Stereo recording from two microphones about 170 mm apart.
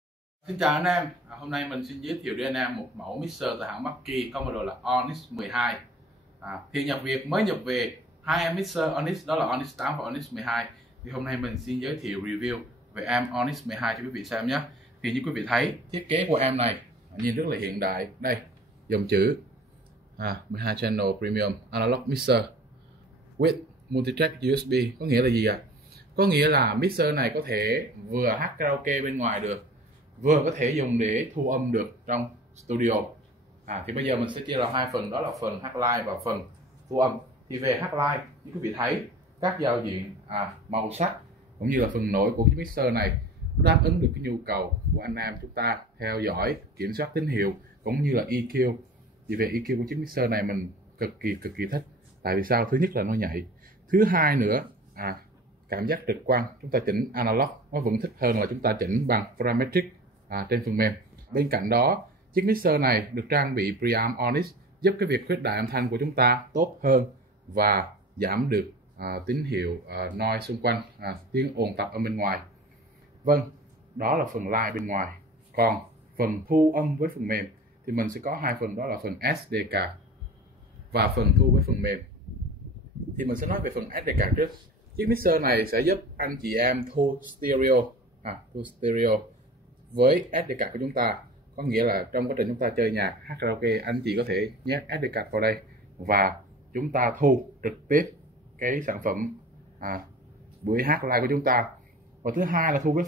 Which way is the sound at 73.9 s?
55° right (ahead or behind).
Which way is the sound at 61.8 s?
60° right (ahead or behind).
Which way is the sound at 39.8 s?
35° right (ahead or behind).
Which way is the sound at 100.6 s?
60° right (ahead or behind).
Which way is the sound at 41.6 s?
55° right (ahead or behind).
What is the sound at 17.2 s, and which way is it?
Speech, 60° right (ahead or behind).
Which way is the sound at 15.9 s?
35° right (ahead or behind).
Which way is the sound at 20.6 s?
65° right (ahead or behind).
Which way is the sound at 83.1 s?
55° right (ahead or behind).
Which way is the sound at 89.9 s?
55° right (ahead or behind).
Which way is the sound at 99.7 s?
55° right (ahead or behind).